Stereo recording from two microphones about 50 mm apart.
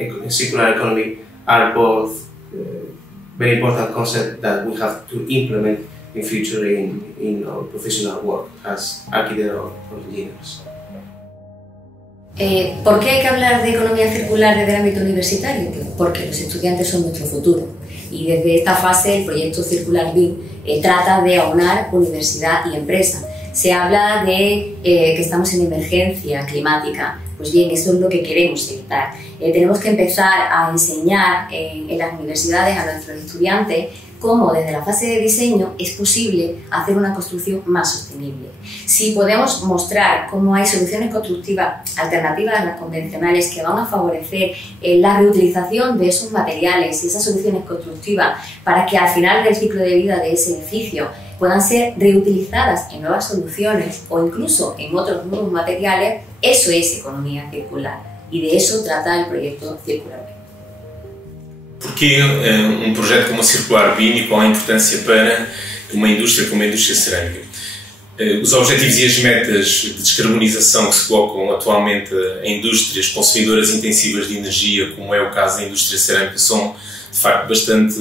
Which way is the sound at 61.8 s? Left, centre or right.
Centre.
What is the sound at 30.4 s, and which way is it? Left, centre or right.
A woman's voice, centre.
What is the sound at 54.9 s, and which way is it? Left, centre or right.
A woman's voice, centre.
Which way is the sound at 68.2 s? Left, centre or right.
Centre.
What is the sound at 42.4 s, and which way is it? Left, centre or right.
A woman's voice, centre.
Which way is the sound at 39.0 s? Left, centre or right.
Centre.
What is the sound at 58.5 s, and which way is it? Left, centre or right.
Speech, centre.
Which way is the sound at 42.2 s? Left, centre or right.
Centre.